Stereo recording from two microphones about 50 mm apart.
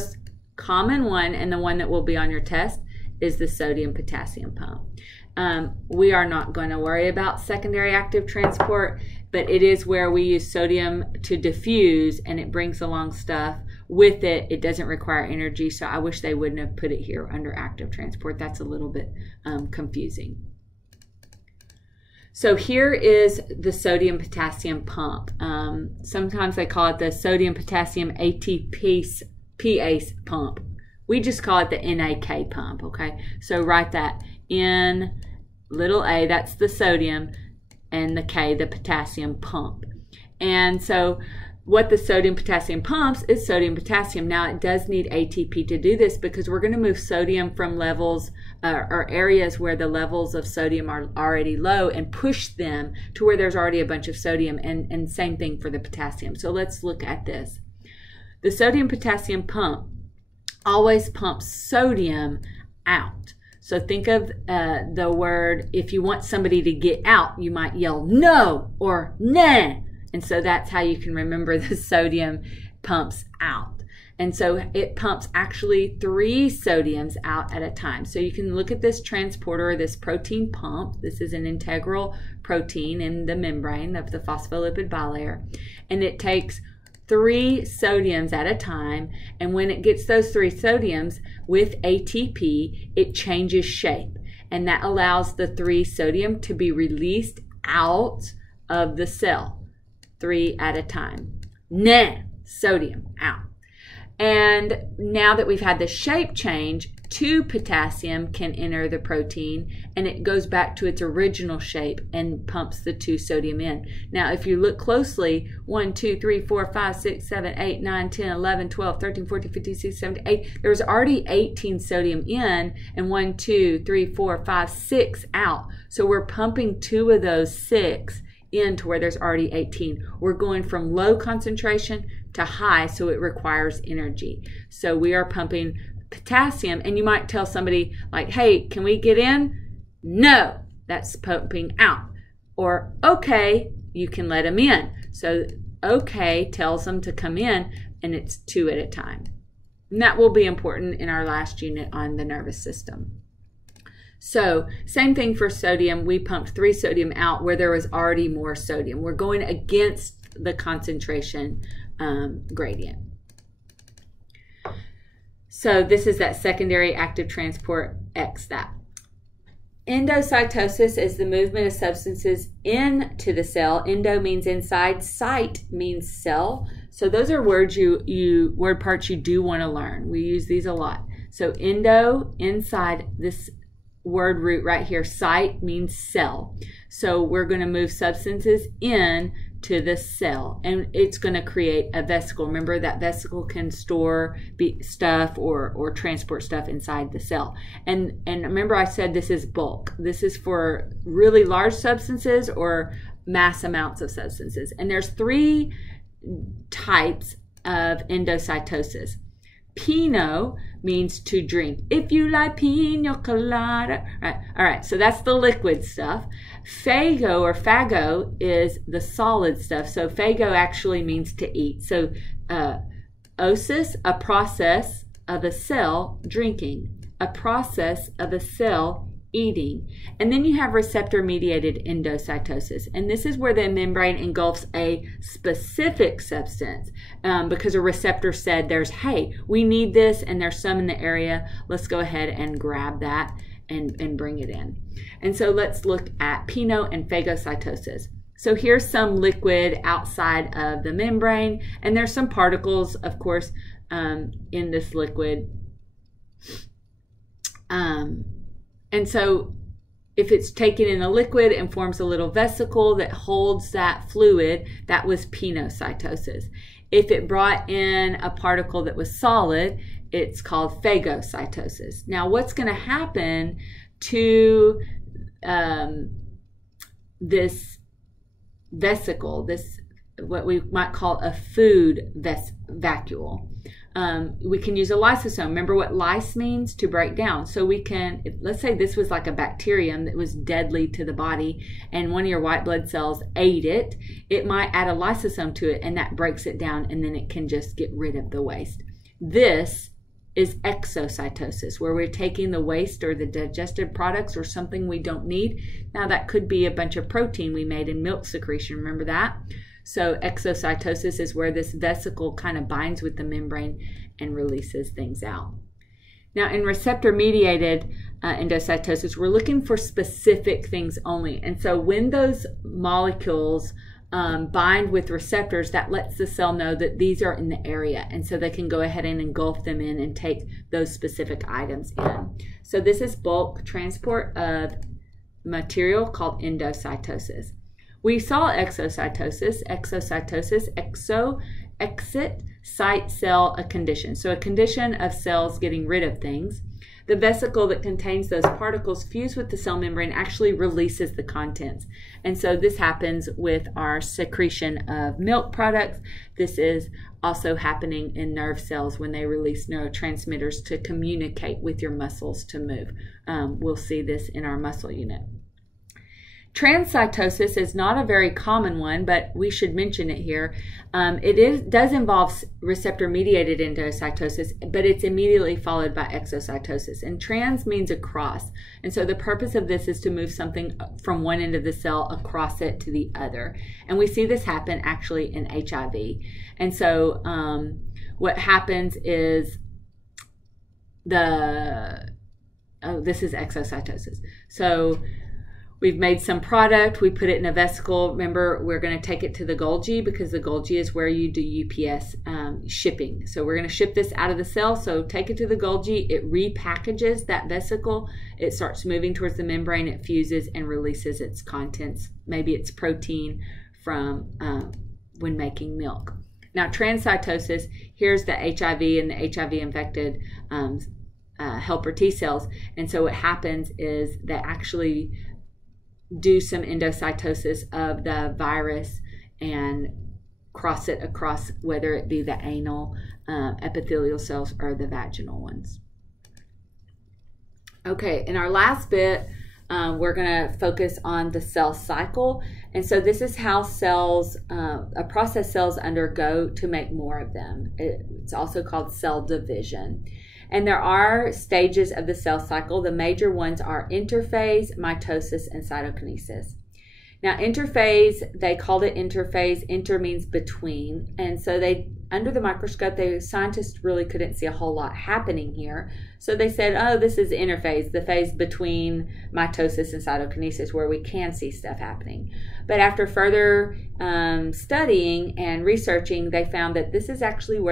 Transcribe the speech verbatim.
common one, and the one that will be on your test, is the sodium potassium pump. Um, we are not going to worry about secondary active transport, but it is where we use sodium to diffuse, and it brings along stuff with it. It doesn't require energy, so I wish they wouldn't have put it here under active transport. That's a little bit um, confusing. So here is the sodium potassium pump. Um, sometimes they call it the sodium potassium A T P A C E pump. We just call it the N A K pump, okay? So write that N, little a, that's the sodium, and the K, the potassium pump. And so what the sodium potassium pumps is sodium potassium. Now it does need A T P to do this because we're going to move sodium from levels uh, or areas where the levels of sodium are already low and push them to where there's already a bunch of sodium, and, and same thing for the potassium. So let's look at this. The sodium potassium pump always pumps sodium out. So think of uh, the word, if you want somebody to get out, you might yell no or nah. And so that's how you can remember the sodium pumps out. And so it pumps actually three sodiums out at a time. So you can look at this transporter, this protein pump. This is an integral protein in the membrane of the phospholipid bilayer. And it takes three sodiums at a time, and when it gets those three sodiums with A T P, it changes shape, and that allows the three sodium to be released out of the cell, three at a time. Nah, sodium out. And now that we've had the shape change, two potassium can enter the protein, and it goes back to its original shape and pumps the two sodium in. Now, if you look closely, one, two, three, four, five, six, seven, eight, nine, ten, eleven, twelve, thirteen, fourteen, fifteen, sixteen, seventeen, eighteen, there's already eighteen sodium in, and one, two, three, four, five, six out. So we're pumping two of those six into where there's already eighteen. We're going from low concentration to high, so it requires energy. So we are pumping potassium, and you might tell somebody like, hey, can we get in? No, that's pumping out. Or okay, you can let them in. So okay tells them to come in, and it's two at a time. And that will be important in our last unit on the nervous system. So same thing for sodium. We pumped three sodium out where there was already more sodium. We're going against the concentration um, gradient. So this is that secondary active transport, X that. Endocytosis is the movement of substances into the cell. Endo means inside, cyte means cell. So those are words you, you word parts you do want to learn. We use these a lot. So endo, inside, this word root right here, cyte means cell. So we're going to move substances in to the cell, and it's going to create a vesicle. Remember that vesicle can store be stuff or or transport stuff inside the cell. And and remember I said this is bulk. This is for really large substances or mass amounts of substances. And there's three types of endocytosis. Pino means to drink. If you like pina colada. Right. All right, so that's the liquid stuff. Phago or phago is the solid stuff. So phago actually means to eat. So uh, osis, a process of a cell drinking. A process of a cell eating. And then you have receptor-mediated endocytosis. And this is where the membrane engulfs a specific substance um, because a receptor said there's, hey, we need this and there's some in the area. Let's go ahead and grab that and, and bring it in. And so let's look at pino and phagocytosis. So here's some liquid outside of the membrane, and there's some particles, of course, um, in this liquid. Um, and so if it's taken in a liquid and forms a little vesicle that holds that fluid, that was pinocytosis. If it brought in a particle that was solid, it's called phagocytosis. Now, what's going to happen to um, this vesicle, this what we might call a food ves vacuole? Um, we can use a lysosome. Remember what lyse means? To break down. So we can, let's say this was like a bacterium that was deadly to the body and one of your white blood cells ate it. It might add a lysosome to it and that breaks it down and then it can just get rid of the waste. This is exocytosis, where we're taking the waste or the digested products or something we don't need. Now that could be a bunch of protein we made in milk secretion. Remember that? So exocytosis is where this vesicle kind of binds with the membrane and releases things out. Now in receptor-mediated uh, endocytosis, we're looking for specific things only. And so when those molecules um, bind with receptors, that lets the cell know that these are in the area. And so they can go ahead and engulf them in and take those specific items in. So this is bulk transport of material called endocytosis. We saw exocytosis, exocytosis, exo, exit, site, cell, a condition. So a condition of cells getting rid of things. The vesicle that contains those particles fused with the cell membrane actually releases the contents. And so this happens with our secretion of milk products. This is also happening in nerve cells when they release neurotransmitters to communicate with your muscles to move. Um, we'll see this in our muscle unit. Transcytosis is not a very common one, but we should mention it here. Um, it is, does involve receptor-mediated endocytosis, but it's immediately followed by exocytosis. And trans means across. And so the purpose of this is to move something from one end of the cell across it to the other. And we see this happen actually in H I V. And so um, what happens is the, oh, this is exocytosis. So we've made some product, we put it in a vesicle. Remember, we're going to take it to the Golgi because the Golgi is where you do U P S um, shipping. So we're going to ship this out of the cell. So take it to the Golgi, it repackages that vesicle, it starts moving towards the membrane, it fuses and releases its contents. Maybe it's protein from um, when making milk. Now transcytosis, here's the H I V and the H I V infected um, uh, helper T cells. And so what happens is they actually do some endocytosis of the virus and cross it across, whether it be the anal uh, epithelial cells or the vaginal ones. Okay, in our last bit, um, we're going to focus on the cell cycle. And so this is how cells, uh, a process cells undergo to make more of them. It, it's also called cell division. And there are stages of the cell cycle. The major ones are interphase, mitosis, and cytokinesis. Now interphase, they called it interphase. Inter means between. And so they, under the microscope, the scientists really couldn't see a whole lot happening here. So they said, oh, this is interphase, the phase between mitosis and cytokinesis where we can see stuff happening. But after further um, studying and researching, they found that this is actually where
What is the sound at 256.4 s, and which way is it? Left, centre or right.
Speech, centre.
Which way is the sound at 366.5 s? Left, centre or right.
Right.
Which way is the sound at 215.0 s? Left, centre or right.
Centre.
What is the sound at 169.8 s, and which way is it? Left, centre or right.
A woman's voice, centre.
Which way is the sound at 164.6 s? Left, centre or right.
Centre.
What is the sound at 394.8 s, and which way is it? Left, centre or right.
A woman's voice, centre.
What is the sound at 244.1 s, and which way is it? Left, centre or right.
Speech, centre.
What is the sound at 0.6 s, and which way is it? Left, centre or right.
A woman's voice, centre.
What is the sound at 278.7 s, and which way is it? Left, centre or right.
Speech, centre.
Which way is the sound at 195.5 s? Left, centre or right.
Centre.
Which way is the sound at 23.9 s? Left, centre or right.
Centre.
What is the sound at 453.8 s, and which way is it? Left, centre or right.
A woman's voice, centre.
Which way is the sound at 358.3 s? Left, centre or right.
Centre.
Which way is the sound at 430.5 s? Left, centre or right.
Centre.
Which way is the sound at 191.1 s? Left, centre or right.
Centre.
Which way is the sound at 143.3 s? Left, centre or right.
Centre.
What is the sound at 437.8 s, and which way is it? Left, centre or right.
A woman's voice, centre.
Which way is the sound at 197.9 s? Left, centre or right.
Centre.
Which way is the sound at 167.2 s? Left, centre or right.
Centre.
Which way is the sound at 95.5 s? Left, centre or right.
Centre.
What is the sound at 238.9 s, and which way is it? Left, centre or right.
Speech, centre.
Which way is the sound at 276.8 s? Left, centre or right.
Centre.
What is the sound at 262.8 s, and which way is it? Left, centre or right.
Speech, centre.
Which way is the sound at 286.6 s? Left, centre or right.
Centre.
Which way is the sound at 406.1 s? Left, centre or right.
Centre.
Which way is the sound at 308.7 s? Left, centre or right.
Centre.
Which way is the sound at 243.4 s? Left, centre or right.
Centre.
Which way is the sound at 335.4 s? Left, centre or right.
Centre.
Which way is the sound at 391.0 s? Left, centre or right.
Centre.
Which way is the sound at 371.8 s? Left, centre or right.
Centre.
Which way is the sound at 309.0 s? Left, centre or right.
Centre.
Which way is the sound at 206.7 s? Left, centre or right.
Centre.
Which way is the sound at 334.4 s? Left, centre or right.
Centre.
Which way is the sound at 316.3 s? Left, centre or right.
Right.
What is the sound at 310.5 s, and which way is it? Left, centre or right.
A woman's voice, centre.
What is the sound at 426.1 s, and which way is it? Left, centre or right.
A woman's voice, centre.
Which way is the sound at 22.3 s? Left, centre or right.
Centre.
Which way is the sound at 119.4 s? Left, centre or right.
Centre.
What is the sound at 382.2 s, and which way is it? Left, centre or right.
A woman's voice, right.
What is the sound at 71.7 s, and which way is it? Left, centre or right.
A woman's voice, centre.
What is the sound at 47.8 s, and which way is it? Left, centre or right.
A woman's voice, centre.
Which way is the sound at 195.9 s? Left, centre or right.
Centre.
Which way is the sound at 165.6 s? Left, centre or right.
Centre.